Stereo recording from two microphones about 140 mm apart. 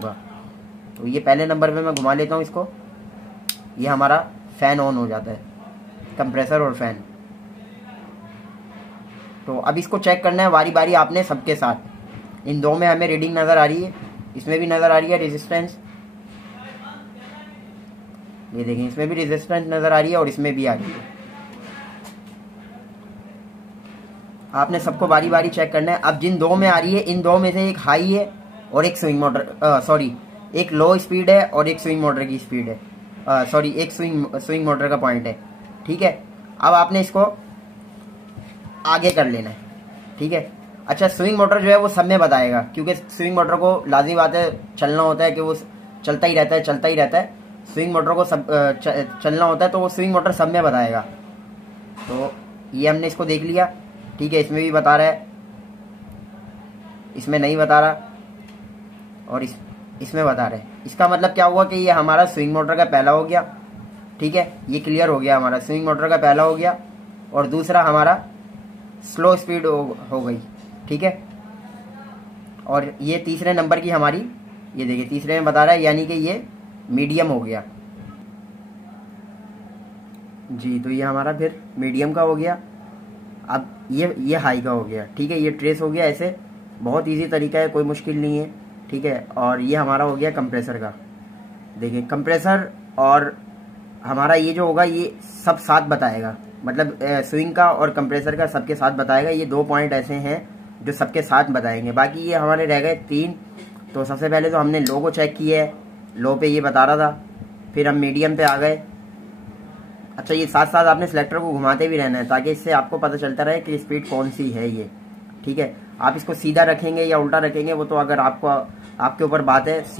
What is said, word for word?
तो ये पहले नंबर पे मैं घुमा लेता हूँ इसको, ये हमारा फ़ैन ऑन हो जाता है, कंप्रेसर और फैन। तो अब इसको चेक करना है बारी बारी आपने सबके साथ। इन दो में हमें रीडिंग नज़र आ रही है, इसमें भी नज़र आ रही है रेजिस्टेंस, ये देखिए इसमें भी रेजिस्टेंस नज़र आ रही है और इसमें भी आ रही है। आपने सबको बारी बारी चेक करना है। अब जिन दो में आ रही है, इन दो में से एक हाई है और एक स्विंग मोटर, सॉरी एक लो स्पीड है और एक स्विंग मोटर की स्पीड है, सॉरी एक स्विंग स्विंग मोटर का पॉइंट है, ठीक है। अब आपने इसको आगे कर लेना है, ठीक है। अच्छा, स्विंग मोटर जो है वो सब में बताएगा, क्योंकि स्विंग मोटर को लाजिम बात है चलना होता है कि वो चलता ही रहता है चलता ही रहता है स्विंग मोटर को सब चलना होता है, तो वो स्विंग मोटर सब में बताएगा। तो ये हमने इसको देख लिया, ठीक है। इसमें भी बता रहा है, इसमें नहीं बता रहा और इस इसमें बता रहे। इसका मतलब क्या हुआ कि ये हमारा स्विंग मोटर का पहला हो गया, ठीक है। ये क्लियर हो गया, हमारा स्विंग मोटर का पहला हो गया और दूसरा हमारा स्लो स्पीड हो, हो गई, ठीक है। और ये तीसरे नंबर की हमारी, ये देखिए तीसरे में बता रहा है, यानी कि ये मीडियम हो गया जी। तो ये हमारा फिर मीडियम का हो गया। अब ये ये हाई का हो गया, ठीक है। ये ट्रेस हो गया, ऐसे बहुत इजी तरीका है, कोई मुश्किल नहीं है, ठीक है। और ये हमारा हो गया कंप्रेसर का। देखिए कंप्रेसर और हमारा ये जो होगा ये सब साथ बताएगा, मतलब स्विंग का और कंप्रेसर का सबके साथ बताएगा। ये दो पॉइंट ऐसे हैं जो सबके साथ बताएंगे। बाकी ये हमारे रह गए तीन। तो सबसे पहले तो हमने लो को चेक किया है, लो पे ये बता रहा था, फिर हम मीडियम पे आ गए। अच्छा, ये साथ साथ आपने सिलेक्टर को घुमाते भी रहना है ताकि इससे आपको पता चलता रहे कि स्पीड कौन सी है ये, ठीक है। आप इसको सीधा रखेंगे या उल्टा रखेंगे वो तो अगर आपको आपके ऊपर बात है।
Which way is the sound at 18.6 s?
25° right (ahead or behind).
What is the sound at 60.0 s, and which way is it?
Speech, 30° right (ahead or behind).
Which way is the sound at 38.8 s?
25° right (ahead or behind).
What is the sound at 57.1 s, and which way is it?
Speech, 25° right (ahead or behind).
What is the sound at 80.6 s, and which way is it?
A man's voice, 25° right (ahead or behind).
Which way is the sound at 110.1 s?
20° right (ahead or behind).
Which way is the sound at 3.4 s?
20° right (ahead or behind).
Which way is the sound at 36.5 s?
30° right (ahead or behind).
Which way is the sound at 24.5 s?
25° right (ahead or behind).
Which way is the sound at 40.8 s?
25° right (ahead or behind).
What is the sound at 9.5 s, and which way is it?
Speech, 25° right (ahead or behind).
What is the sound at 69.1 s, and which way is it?
Speech, 25° right (ahead or behind).